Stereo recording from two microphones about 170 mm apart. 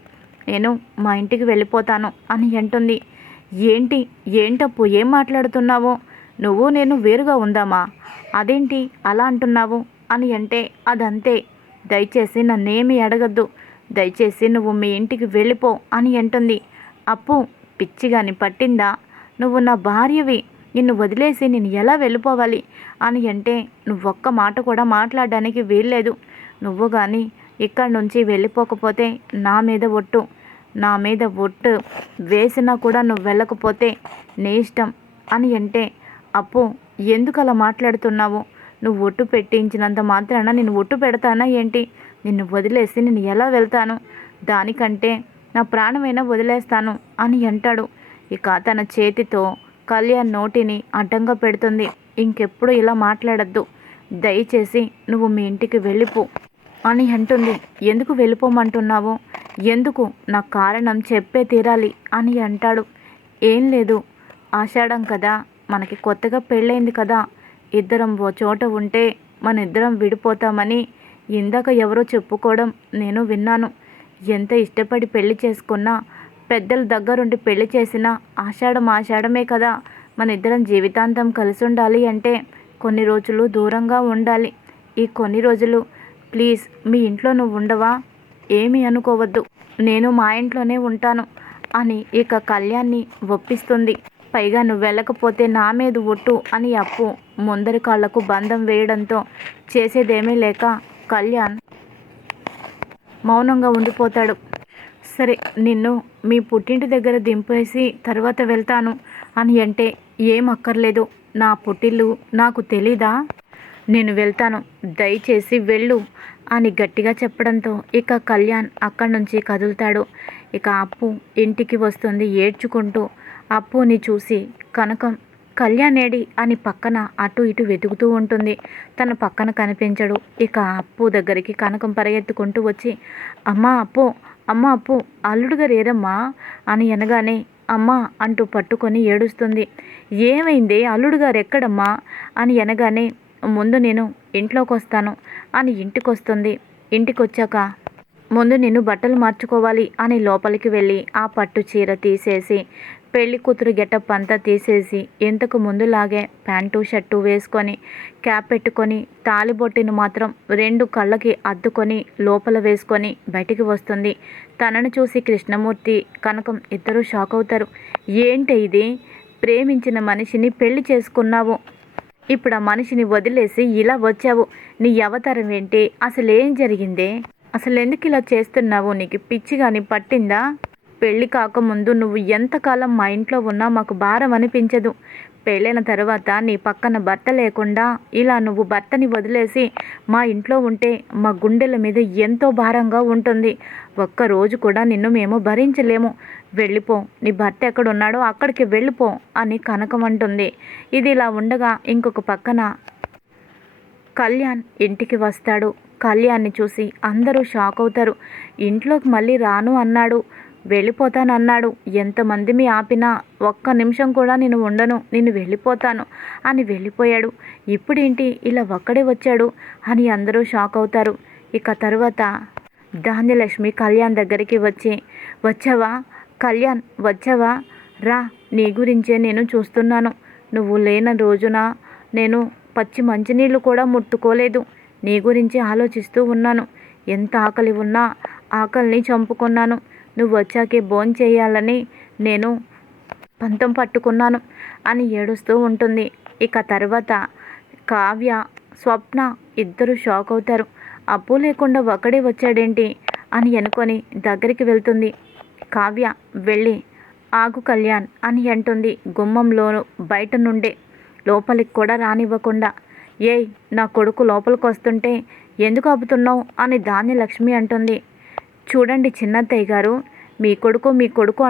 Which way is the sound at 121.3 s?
65° right (ahead or behind).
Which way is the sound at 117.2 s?
Centre (ahead or behind).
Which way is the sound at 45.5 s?
15° left (ahead or behind).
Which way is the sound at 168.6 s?
70° right (ahead or behind).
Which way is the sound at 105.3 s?
20° left (ahead or behind).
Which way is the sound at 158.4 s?
5° left (ahead or behind).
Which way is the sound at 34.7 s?
15° left (ahead or behind).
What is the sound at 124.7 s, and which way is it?
A woman's voice, 5° left (ahead or behind).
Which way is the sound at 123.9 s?
75° right (ahead or behind).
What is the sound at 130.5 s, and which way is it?
A woman's voice, 10° left (ahead or behind).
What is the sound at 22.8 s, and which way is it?
A woman's voice, 15° left (ahead or behind).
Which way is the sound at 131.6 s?
Centre (ahead or behind).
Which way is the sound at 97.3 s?
5° left (ahead or behind).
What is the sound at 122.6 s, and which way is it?
Speech, centre (ahead or behind).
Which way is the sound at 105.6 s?
10° left (ahead or behind).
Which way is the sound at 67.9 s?
10° left (ahead or behind).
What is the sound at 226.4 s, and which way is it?
A woman's voice, 10° left (ahead or behind).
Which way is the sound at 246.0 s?
65° right (ahead or behind).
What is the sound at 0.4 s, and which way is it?
Speech, 15° left (ahead or behind).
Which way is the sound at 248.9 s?
10° left (ahead or behind).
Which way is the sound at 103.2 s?
15° left (ahead or behind).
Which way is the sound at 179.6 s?
10° left (ahead or behind).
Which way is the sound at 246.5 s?
10° left (ahead or behind).